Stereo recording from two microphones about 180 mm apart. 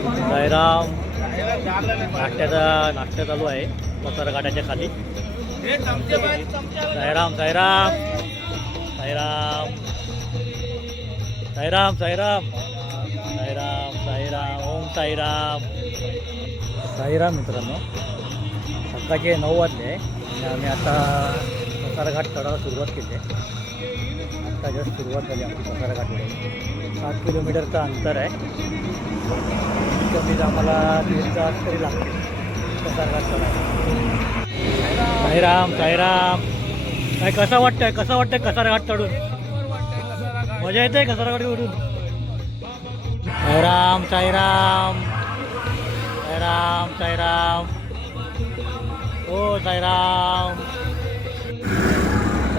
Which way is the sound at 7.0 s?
Centre (ahead or behind).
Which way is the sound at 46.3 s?
Centre (ahead or behind).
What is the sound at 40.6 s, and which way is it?
Speech, 15° right (ahead or behind).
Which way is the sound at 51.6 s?
90° right.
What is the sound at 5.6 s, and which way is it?
Speech, 80° right.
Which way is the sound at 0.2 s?
Centre (ahead or behind).